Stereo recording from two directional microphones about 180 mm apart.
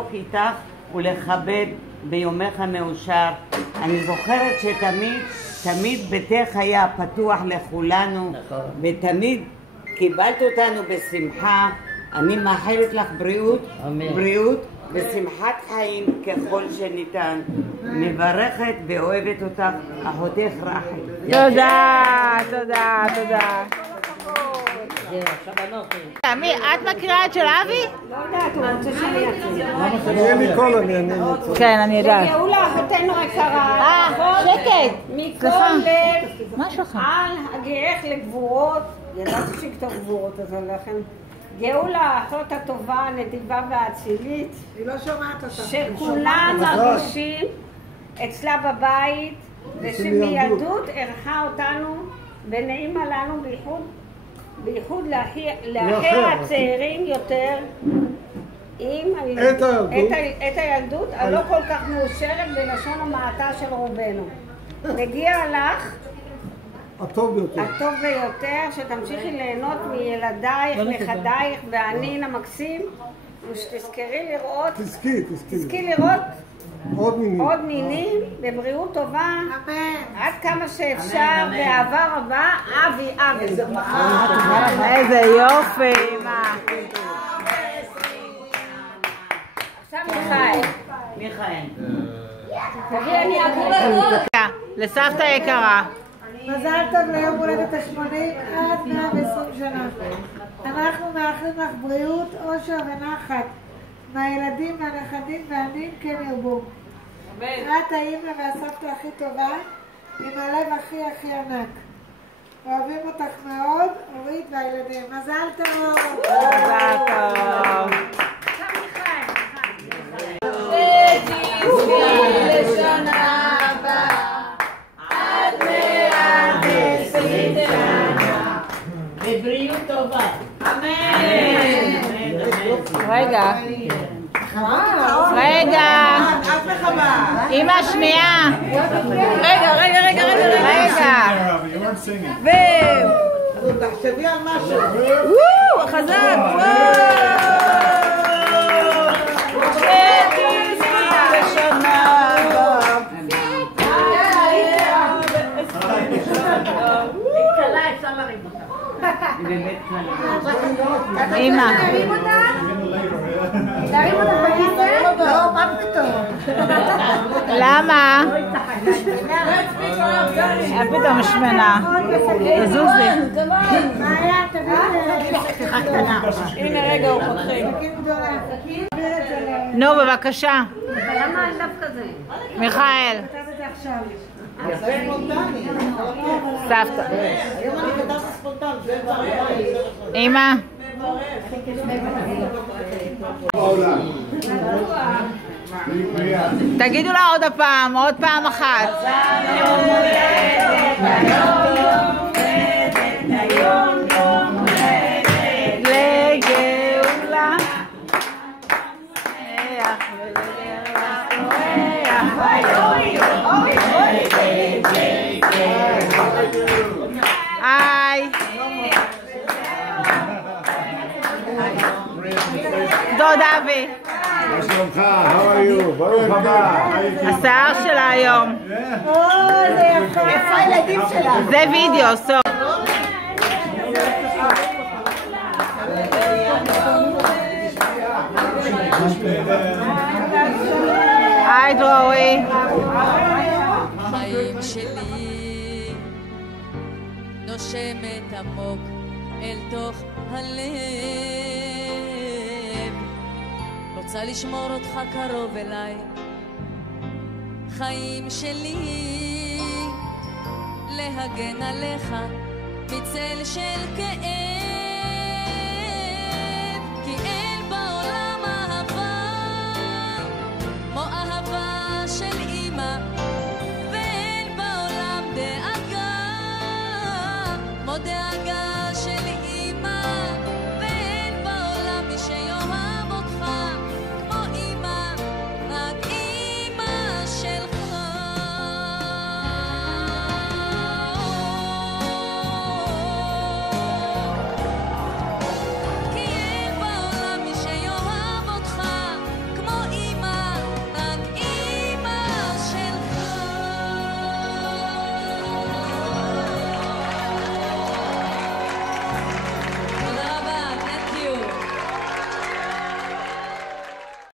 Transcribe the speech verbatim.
איתך ולכבד ביומך מאושר. אני זוכרת שתמיד, תמיד ביתך היה פתוח לכולנו, ותמיד קיבלת אותנו בשמחה. אני מאחלת לך בריאות, בריאות ושמחת חיים ככל שניתן. מברכת ואוהבת אותך, אחותך רחל. תודה, תודה, תודה. תמי, את מכירה את של אבי? לא יודעת, הוא רוצה שאני אצא. אני אין לי קול, אני אני נצא. כן, אני יודעת. גאולה, אחותנו יקרה. אה, שקט. מכל לב. מה שלך? על הגאך לגבורות. ידעתי שכתוב גבורות, אז לכן. גאולה, האחות הטובה, הנדיבה והאצילית. היא לא שומעת אותה. שכולם מרגישים אצלה בבית, ושמילדות ערכה אותנו, ונעימה לנו בייחוד. בייחוד לאחר הצעירים יותר עם את הילדות הלא כל כך מאושרת בלשון המעטה של רובנו. מגיע לך הטוב ביותר, הטוב ביותר, שתמשיכי ליהנות מילדייך, נכדייך והנין המקסים, ושתזכרי לראות, תזכי, תזכי, תזכי לראות עוד נינים, עוד נינים בבריאות טובה, עד כמה שאפשר, באהבה רבה. אבי, אבי. איזה יופי, מה. עכשיו מיכאל. מיכאל. תביא, אני אקרא. לסבתא יקרה. מזל טוב ליום הולדת השמונים עד מאה ועשרים שנה. אנחנו מאחלים לך בריאות, אושר ונחת. מהילדים והנכדים והנין כן ירבו. את האמא והסבתא הכי טובה, עם הלב הכי הכי ענק. אוהבים אותך מאוד, אורית והילדים. מזל טוב! מזל טוב! ותזכי לשנה הבאה, עד מאה ועשרים שנה, בבריאות טובה. אמן! רגע, רגע, אמא שנייה, רגע, רגע, רגע, רגע, רגע, ו... תחשבי על משהו. וואו, חזק, וואו. Ima. למה? היה פתאום שמנה. תזוזי. הנה רגע הוא פותחים. נו בבקשה. למה אין דווקא זה? מיכאל. סבתא. אמא. תגידו לה עוד הפעם, עוד פעם אחת. לגאולה. היי. דוד אבי. מה שלומך? How are you? ברוך הבא. השיער שלה היום. או, זה יפה. איפה הילדים שלה? זה וידאו, סוף. היי דרועי. חיים שלי נושמת עמוק אל תוך הלב, רוצה לשמור אותך קרוב אליי. חיים שלי להגן עליך מצל של כאב, כי אין בעולם אהבה כמו אהבה של אמא, ואין בעולם דאגה כמו דאגה של אמא, ואין בעולם מי שיאהב אותך כמו אמא, רק אמא שלך.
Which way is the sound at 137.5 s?
Centre (ahead or behind).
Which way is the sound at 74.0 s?
10° left (ahead or behind).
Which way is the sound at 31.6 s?
Centre (ahead or behind).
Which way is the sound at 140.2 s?
Centre (ahead or behind).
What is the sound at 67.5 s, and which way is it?
A woman's voice, 10° left (ahead or behind).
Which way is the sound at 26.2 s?
Centre (ahead or behind).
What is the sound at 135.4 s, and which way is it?
A woman's voice, centre (ahead or behind).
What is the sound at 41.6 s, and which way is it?
A woman's voice, 10° left (ahead or behind).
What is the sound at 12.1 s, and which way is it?
Speech, 25° left (ahead or behind).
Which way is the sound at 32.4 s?
25° left (ahead or behind).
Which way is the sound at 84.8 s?
15° right (ahead or behind).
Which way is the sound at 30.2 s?
20° left (ahead or behind).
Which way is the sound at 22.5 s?
10° right (ahead or behind).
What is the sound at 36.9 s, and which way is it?
A woman's voice, 10° left (ahead or behind).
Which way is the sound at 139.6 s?
10° left (ahead or behind).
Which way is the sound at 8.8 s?
30° left (ahead or behind).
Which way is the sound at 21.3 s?
10° right (ahead or behind).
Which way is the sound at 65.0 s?
10° left (ahead or behind).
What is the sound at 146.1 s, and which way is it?
A woman's voice, 10° left (ahead or behind).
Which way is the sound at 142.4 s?
10° left (ahead or behind).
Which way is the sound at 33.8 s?
25° right (ahead or behind).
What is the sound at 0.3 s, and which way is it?
Speech, 5° left (ahead or behind).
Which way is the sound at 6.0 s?
15° left (ahead or behind).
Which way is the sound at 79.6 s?
5° right (ahead or behind).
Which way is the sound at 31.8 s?
15° right (ahead or behind).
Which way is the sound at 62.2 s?
15° left (ahead or behind).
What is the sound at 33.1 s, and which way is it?
A woman's voice, 10° left (ahead or behind).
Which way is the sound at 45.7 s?
5° left (ahead or behind).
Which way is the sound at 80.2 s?
10° left (ahead or behind).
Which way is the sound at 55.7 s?
5° left (ahead or behind).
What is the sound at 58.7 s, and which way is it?
A woman's voice, centre (ahead or behind).